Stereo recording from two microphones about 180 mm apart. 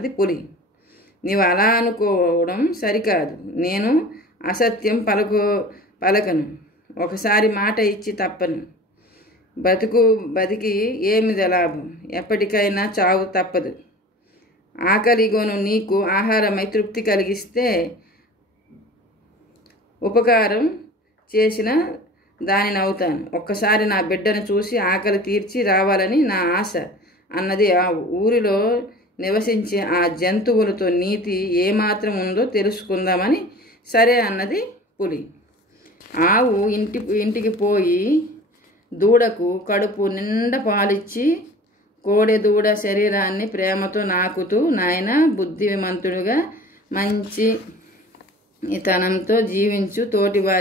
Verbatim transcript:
అది పులి. నీవు అలా అనుకోవడం సరికాదు. నేను అసత్యం పలుకు పలకను, ఒకసారి మాట ఇచ్చి తప్పను. బతుకు బతికి ఏమిది లాభం, ఎప్పటికైనా చావు తప్పదు. ఆకలిగోను నీకు ఆహారమై తృప్తి కలిగిస్తే ఉపకారం చేసిన దానిని అవుతాను. ఒక్కసారి నా బిడ్డను చూసి ఆకలి తీర్చి రావాలని నా ఆశ అన్నది ఆ ఊరిలో నివసించే ఆ జంతువులతో నీతి ఏమాత్రం ఉందో తెలుసుకుందామని సరే అన్నది పులి. ఆవు ఇంటి ఇంటికి పోయి దూడకు కడుపు నిండా పాలిచ్చి కోడె దూడ శరీరాన్ని ప్రేమతో నాకుతూ, నాయన బుద్ధిమంతుడుగా మంచి తనంతో జీవించు, తోటి వారి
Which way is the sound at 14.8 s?
55° left (ahead or behind).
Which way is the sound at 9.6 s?
55° left (ahead or behind).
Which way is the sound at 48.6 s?
50° left (ahead or behind).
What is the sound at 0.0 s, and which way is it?
Speech, 55° left (ahead or behind).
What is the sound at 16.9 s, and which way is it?
Speech, 60° left (ahead or behind).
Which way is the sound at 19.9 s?
55° left (ahead or behind).